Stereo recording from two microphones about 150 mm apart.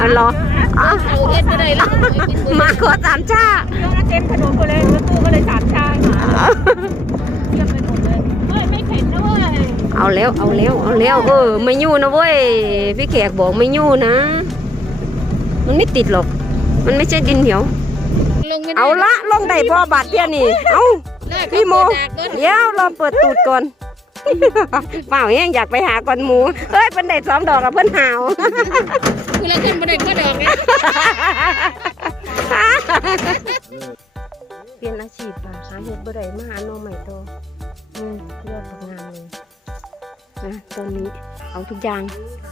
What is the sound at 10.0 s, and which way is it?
Speech, 25° right (ahead or behind).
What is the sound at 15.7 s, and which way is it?
Speech, 45° right (ahead or behind).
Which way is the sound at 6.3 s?
15° right (ahead or behind).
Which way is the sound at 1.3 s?
50° left (ahead or behind).